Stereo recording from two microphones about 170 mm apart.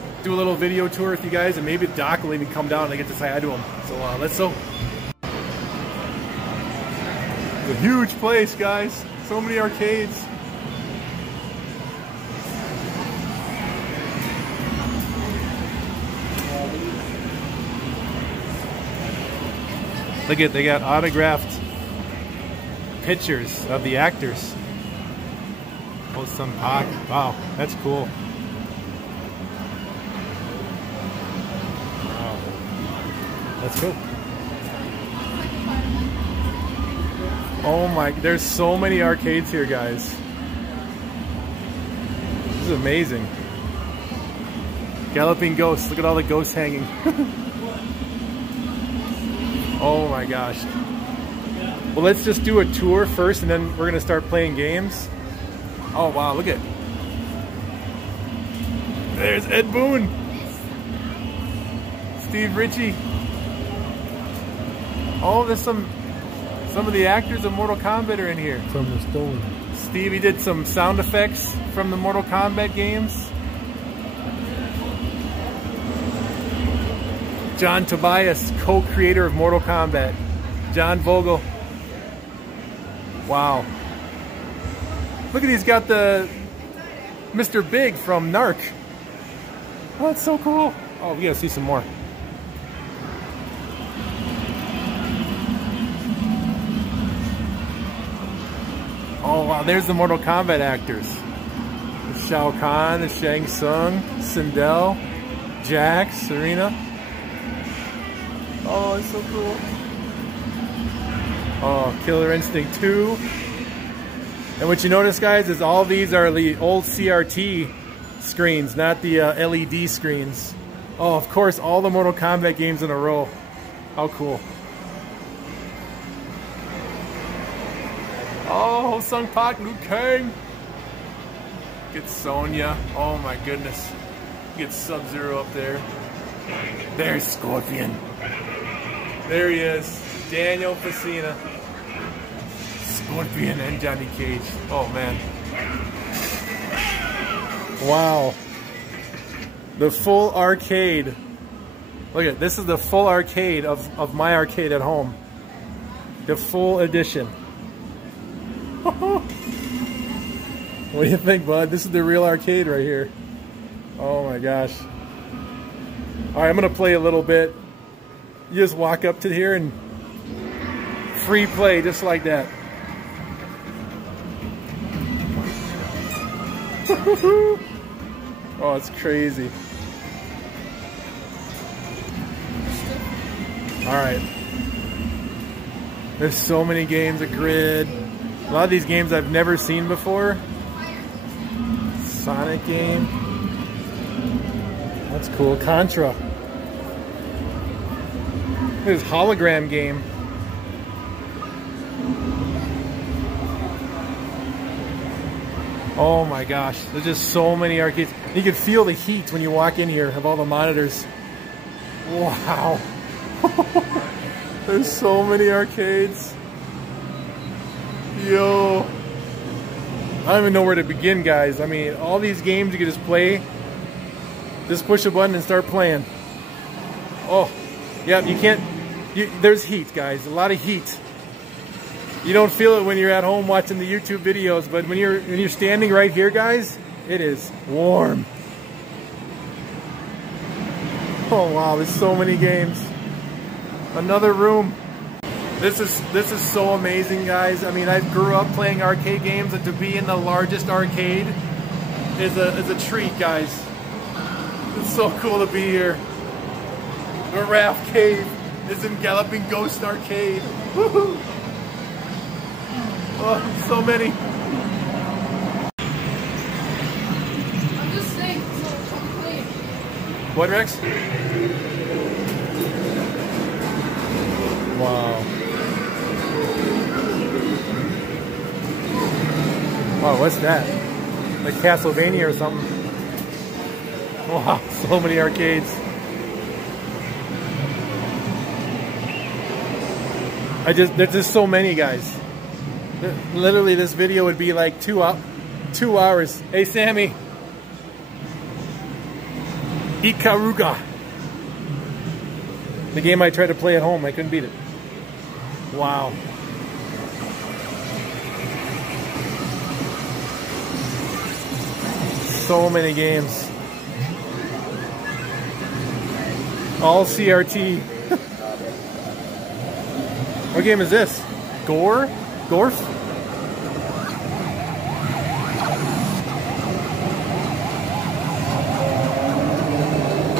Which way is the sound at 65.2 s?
10° right (ahead or behind).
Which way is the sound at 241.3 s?
10° right (ahead or behind).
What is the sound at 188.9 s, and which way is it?
Speech, 10° right (ahead or behind).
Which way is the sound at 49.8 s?
5° right (ahead or behind).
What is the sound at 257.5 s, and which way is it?
Speech, 5° right (ahead or behind).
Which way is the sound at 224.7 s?
20° right (ahead or behind).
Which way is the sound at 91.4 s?
35° right (ahead or behind).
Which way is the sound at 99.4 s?
5° right (ahead or behind).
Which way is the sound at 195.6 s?
25° right (ahead or behind).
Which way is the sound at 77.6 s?
10° right (ahead or behind).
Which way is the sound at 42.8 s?
Centre (ahead or behind).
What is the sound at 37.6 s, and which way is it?
Speech, 5° right (ahead or behind).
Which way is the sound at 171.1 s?
10° right (ahead or behind).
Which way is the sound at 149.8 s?
20° right (ahead or behind).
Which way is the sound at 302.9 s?
15° right (ahead or behind).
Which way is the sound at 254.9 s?
Centre (ahead or behind).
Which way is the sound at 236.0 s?
15° right (ahead or behind).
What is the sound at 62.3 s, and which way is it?
Speech, 10° right (ahead or behind).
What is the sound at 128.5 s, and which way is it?
Speech, 5° right (ahead or behind).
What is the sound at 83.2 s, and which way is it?
Speech, 15° right (ahead or behind).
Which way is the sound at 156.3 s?
15° right (ahead or behind).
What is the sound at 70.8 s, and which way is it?
Speech, 10° right (ahead or behind).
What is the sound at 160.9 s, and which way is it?
A man's voice, 30° right (ahead or behind).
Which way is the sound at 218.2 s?
5° right (ahead or behind).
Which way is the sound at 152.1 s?
15° right (ahead or behind).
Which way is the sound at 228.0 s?
10° right (ahead or behind).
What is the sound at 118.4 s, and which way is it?
Speech, 10° right (ahead or behind).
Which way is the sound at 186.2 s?
10° right (ahead or behind).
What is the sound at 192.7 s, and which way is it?
Speech, 25° right (ahead or behind).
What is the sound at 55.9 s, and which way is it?
Speech, 15° right (ahead or behind).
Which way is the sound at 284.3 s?
5° right (ahead or behind).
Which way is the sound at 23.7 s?
5° right (ahead or behind).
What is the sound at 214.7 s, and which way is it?
Speech, 20° right (ahead or behind).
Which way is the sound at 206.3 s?
10° right (ahead or behind).